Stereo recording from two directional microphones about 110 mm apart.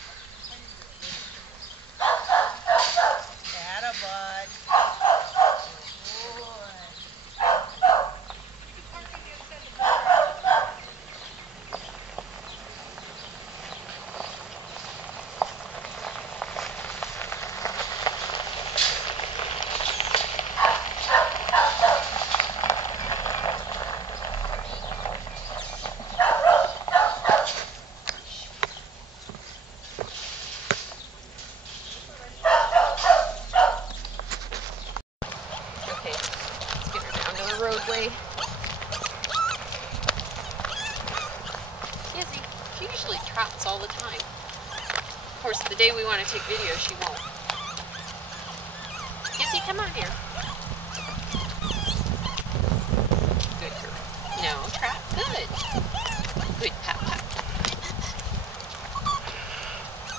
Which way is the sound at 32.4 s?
10° left (ahead or behind).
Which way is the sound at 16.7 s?
20° left (ahead or behind).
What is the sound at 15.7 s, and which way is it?
Boiling, 10° left (ahead or behind).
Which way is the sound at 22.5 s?
30° left (ahead or behind).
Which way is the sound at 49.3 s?
5° right (ahead or behind).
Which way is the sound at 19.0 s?
50° left (ahead or behind).